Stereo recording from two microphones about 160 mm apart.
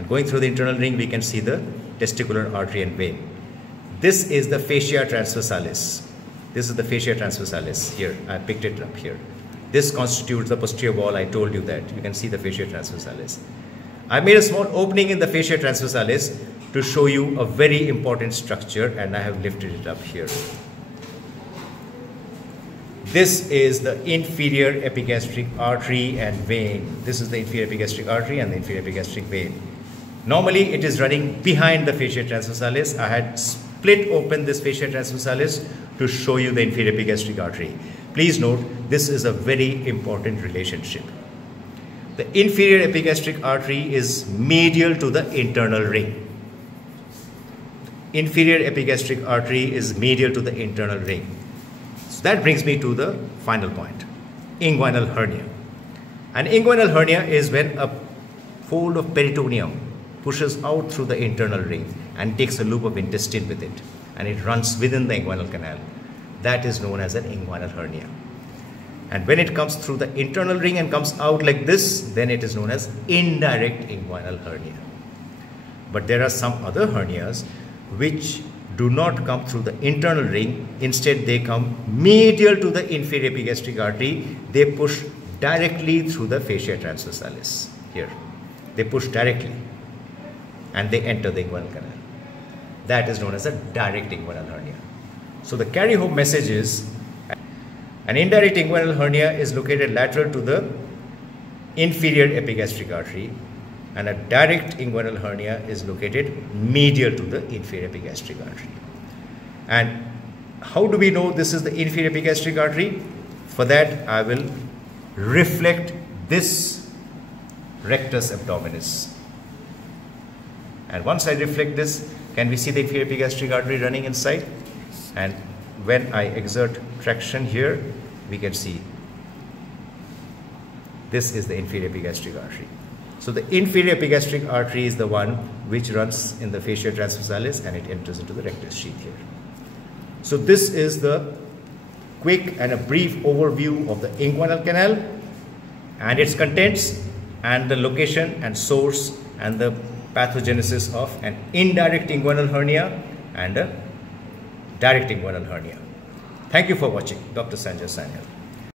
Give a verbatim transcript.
Going through the internal ring, we can see the testicular artery and vein. This is the fascia transversalis. This is the fascia transversalis here. I picked it up here. This constitutes the posterior wall. I told you that. You can see the fascia transversalis. I made a small opening in the fascia transversalis to show you a very important structure, and I have lifted it up here. This is the inferior epigastric artery and vein. This is the inferior epigastric artery and the inferior epigastric vein. Normally, it is running behind the fascia transversalis. I had split open this fascia transversalis to show you the inferior epigastric artery. Please note, this is a very important relationship. The inferior epigastric artery is medial to the internal ring. Inferior epigastric artery is medial to the internal ring. So that brings me to the final point, inguinal hernia. An inguinal hernia is when a fold of peritoneum pushes out through the internal ring and takes a loop of intestine with it, and it runs within the inguinal canal. That is known as an inguinal hernia. And when it comes through the internal ring and comes out like this, then it is known as indirect inguinal hernia. But there are some other hernias which do not come through the internal ring. Instead, they come medial to the inferior epigastric artery. They push directly through the fascia transversalis here. They push directly and they enter the inguinal canal. That is known as a direct inguinal hernia. So the carry home message is, an indirect inguinal hernia is located lateral to the inferior epigastric artery, and a direct inguinal hernia is located medial to the inferior epigastric artery. And how do we know this is the inferior epigastric artery? For that, I will reflect this rectus abdominis. And once I reflect this, can we see the inferior epigastric artery running inside? And when I exert traction here, we can see this is the inferior epigastric artery. So the inferior epigastric artery is the one which runs in the fascia transversalis and it enters into the rectus sheath here. So this is the quick and a brief overview of the inguinal canal and its contents and the location and source and the pathogenesis of an indirect inguinal hernia and a direct inguinal hernia. Thank you for watching. Doctor Sanjay Sanyal.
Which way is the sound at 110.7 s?
Centre (ahead or behind).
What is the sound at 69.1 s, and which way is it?
A man's voice, 5° left (ahead or behind).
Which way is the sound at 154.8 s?
10° left (ahead or behind).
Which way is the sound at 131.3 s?
10° right (ahead or behind).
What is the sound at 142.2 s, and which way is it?
A man's voice, 20° right (ahead or behind).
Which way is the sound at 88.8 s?
5° left (ahead or behind).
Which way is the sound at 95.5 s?
5° left (ahead or behind).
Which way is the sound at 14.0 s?
Centre (ahead or behind).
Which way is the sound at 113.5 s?
Centre (ahead or behind).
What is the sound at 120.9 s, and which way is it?
A man's voice, 5° right (ahead or behind).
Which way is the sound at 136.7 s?
10° right (ahead or behind).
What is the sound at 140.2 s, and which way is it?
A man's voice, 15° right (ahead or behind).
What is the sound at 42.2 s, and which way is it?
A man's voice, centre (ahead or behind).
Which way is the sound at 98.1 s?
5° left (ahead or behind).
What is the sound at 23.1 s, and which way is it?
A man's voice, centre (ahead or behind).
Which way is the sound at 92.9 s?
5° left (ahead or behind).